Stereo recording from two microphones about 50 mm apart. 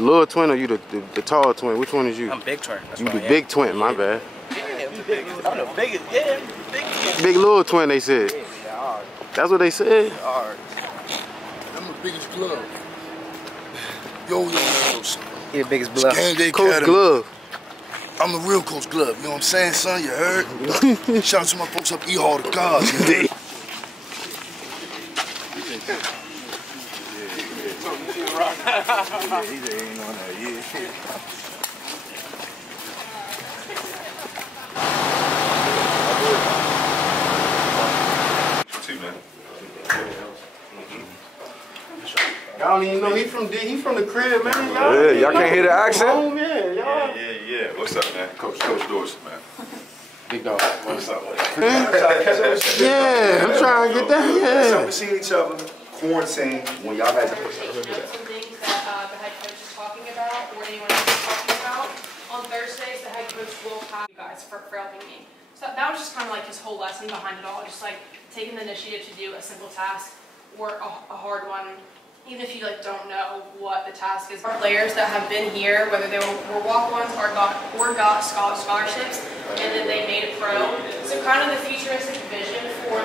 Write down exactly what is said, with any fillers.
Little twin or you the, the, the tall twin? Which one is you? I'm big twin. That's you the big twin, my bad. Yeah, I'm the biggest. I'm the biggest. Yeah, I'm the biggest. Big little twin, they said. Yeah, that's what they said? Alright. I'm the biggest glove. Yo, yo, yo, son. He the biggest glove. Coach Academy. Glove. I'm the real Coach Glove. You know what I'm saying, son? You heard? Shout out to my folks up E-Hall the cars. Yeah, he just ain't on that, yeah. Two, man. Y'all don't even know he from D. He from the crib, man. Y'all yeah, y'all can't hear the accent? Home, yeah, yeah, yeah, yeah. What's up, man? Coach, Coach Dorsey, man. Big dog. What's up, man? Yeah, I'm trying to get that. Yeah. So we seen each other. Quarantine when y'all had some things that uh, the head coach is talking about, or anyone else is talking about. On Thursdays, the head coach will have you guys for, for helping me. So that was just kind of like his whole lesson behind it all, just like taking the initiative to do a simple task or a, a hard one, even if you like don't know what the task is. Our players that have been here, whether they were, were walk-ons or got or got scholarships, and then they made it pro. So kind of the futuristic vision for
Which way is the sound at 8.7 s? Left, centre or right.
Centre.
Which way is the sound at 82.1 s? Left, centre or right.
Centre.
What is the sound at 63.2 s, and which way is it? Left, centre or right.
Speech, centre.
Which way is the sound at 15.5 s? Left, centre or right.
Centre.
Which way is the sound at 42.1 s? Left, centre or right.
Centre.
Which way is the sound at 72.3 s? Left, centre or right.
Centre.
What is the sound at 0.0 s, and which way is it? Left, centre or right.
Speech, centre.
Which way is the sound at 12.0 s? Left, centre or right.
Left.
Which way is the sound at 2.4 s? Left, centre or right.
Centre.